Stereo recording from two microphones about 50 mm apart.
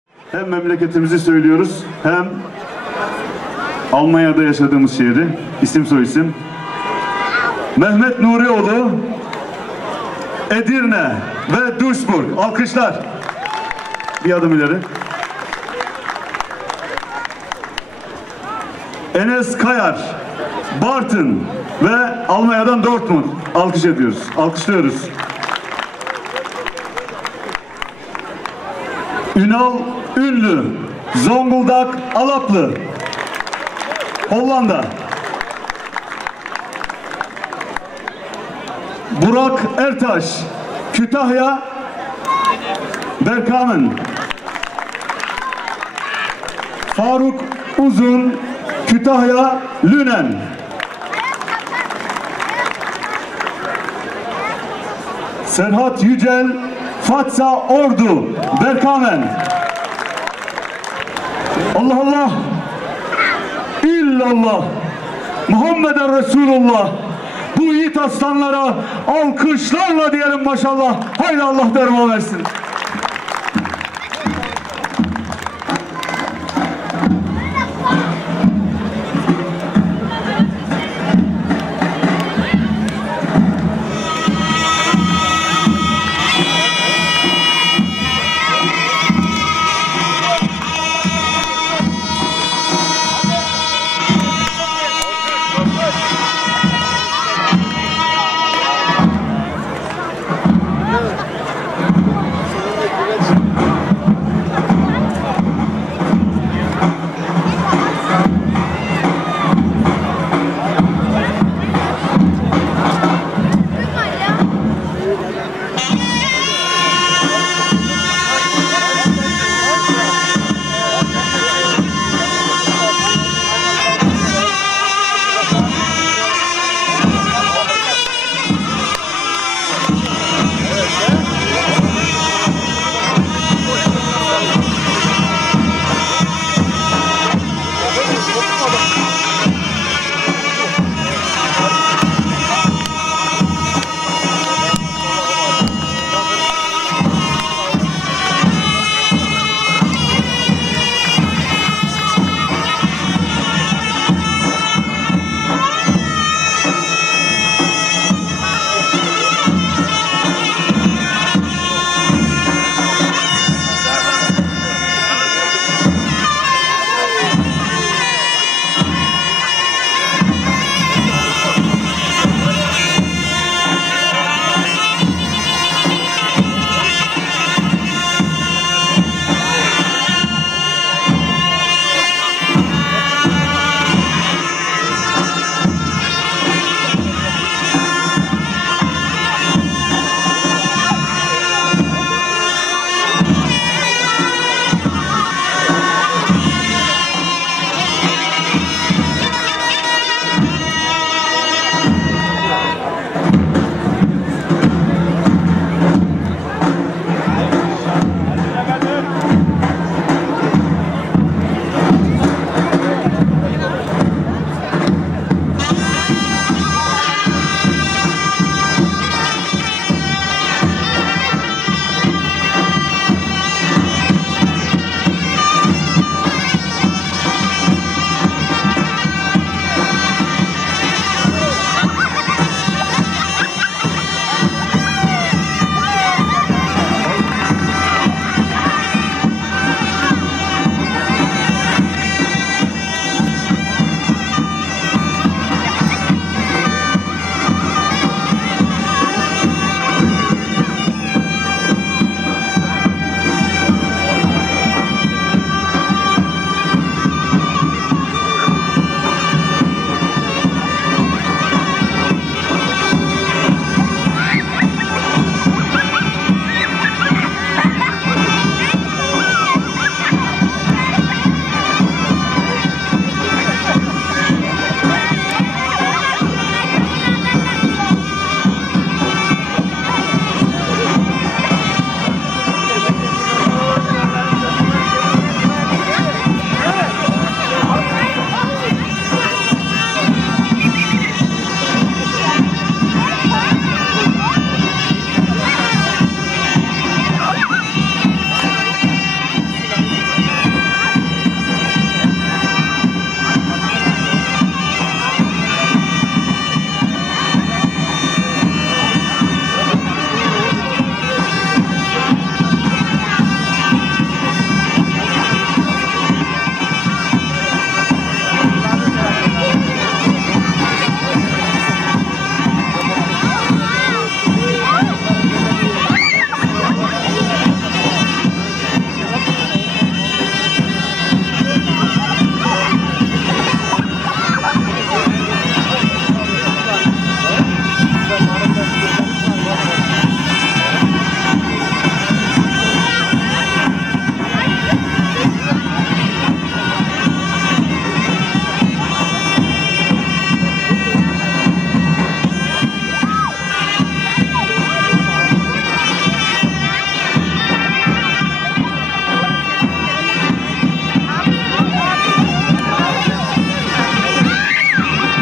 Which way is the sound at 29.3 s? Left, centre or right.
Centre.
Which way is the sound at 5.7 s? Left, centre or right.
Centre.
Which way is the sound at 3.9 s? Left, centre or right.
Centre.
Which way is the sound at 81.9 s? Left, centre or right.
Centre.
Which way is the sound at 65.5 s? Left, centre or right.
Centre.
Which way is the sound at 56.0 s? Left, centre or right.
Centre.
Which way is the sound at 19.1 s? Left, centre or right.
Centre.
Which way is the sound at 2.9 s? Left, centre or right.
Centre.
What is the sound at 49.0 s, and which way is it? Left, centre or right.
A man's voice, right.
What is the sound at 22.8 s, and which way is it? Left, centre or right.
A man's voice, centre.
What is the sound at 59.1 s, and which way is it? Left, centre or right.
A man's voice, centre.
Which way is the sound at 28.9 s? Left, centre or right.
Centre.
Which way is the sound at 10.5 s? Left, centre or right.
Centre.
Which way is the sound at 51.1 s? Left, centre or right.
Centre.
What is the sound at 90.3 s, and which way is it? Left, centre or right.
Music, centre.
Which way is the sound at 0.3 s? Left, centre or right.
Centre.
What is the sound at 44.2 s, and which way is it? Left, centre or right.
Run, centre.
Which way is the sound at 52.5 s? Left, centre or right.
Centre.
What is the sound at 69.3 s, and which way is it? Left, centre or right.
A man's voice, centre.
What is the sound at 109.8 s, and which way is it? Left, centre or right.
Music, centre.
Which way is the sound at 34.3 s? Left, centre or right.
Right.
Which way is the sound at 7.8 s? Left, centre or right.
Centre.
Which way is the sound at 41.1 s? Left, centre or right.
Right.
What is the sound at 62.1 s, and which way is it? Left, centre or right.
A man's voice, centre.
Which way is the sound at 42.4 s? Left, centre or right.
Centre.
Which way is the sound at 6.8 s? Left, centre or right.
Centre.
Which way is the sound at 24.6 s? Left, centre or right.
Centre.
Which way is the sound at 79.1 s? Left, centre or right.
Centre.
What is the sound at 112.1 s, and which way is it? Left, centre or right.
Music, centre.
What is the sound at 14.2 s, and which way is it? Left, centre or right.
A man's voice, centre.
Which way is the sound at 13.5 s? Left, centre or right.
Centre.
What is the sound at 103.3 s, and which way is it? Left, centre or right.
Music, centre.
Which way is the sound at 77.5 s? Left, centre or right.
Centre.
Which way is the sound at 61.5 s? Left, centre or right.
Centre.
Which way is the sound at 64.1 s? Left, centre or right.
Centre.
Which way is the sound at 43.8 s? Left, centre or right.
Centre.